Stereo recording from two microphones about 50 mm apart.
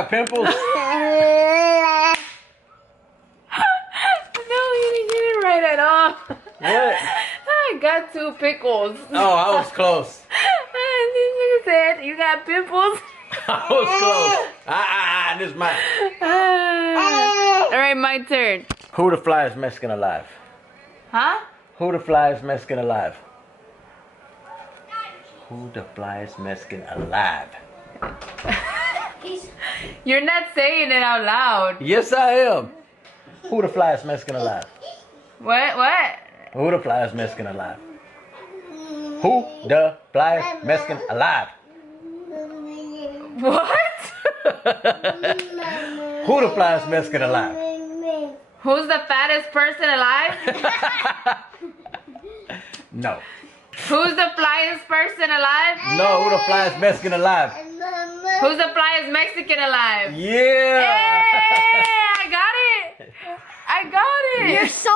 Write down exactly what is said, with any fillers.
Pimples. No, you didn't get it right at all. What? I got two pickles. Oh, I was close. This nigga said you got pimples. I was close. Ah, ah, ah, this is my. Uh, all right, my turn. Who the flyest Mexican alive? Huh? Who the flyest Mexican alive? Who the flyest Mexican alive? You're not saying it out loud. Yes, I am. Who the flyest Mexican alive? What? What? Who the flyest Mexican alive? Who the flyest Mexican alive? What? Who the flyest Mexican alive? Who's the fattest person alive? No. Who's the flyest person alive? No, who the flyest Mexican alive? Who's the flyest Mexican alive? Yeah! Hey, I got it! I got it! You're so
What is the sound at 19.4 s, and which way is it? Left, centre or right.
A man's voice, left.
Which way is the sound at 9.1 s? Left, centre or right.
Left.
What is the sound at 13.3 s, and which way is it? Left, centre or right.
Speech, left.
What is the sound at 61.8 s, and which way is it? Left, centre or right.
Hands, right.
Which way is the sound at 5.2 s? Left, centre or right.
Centre.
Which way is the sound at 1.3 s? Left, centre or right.
Right.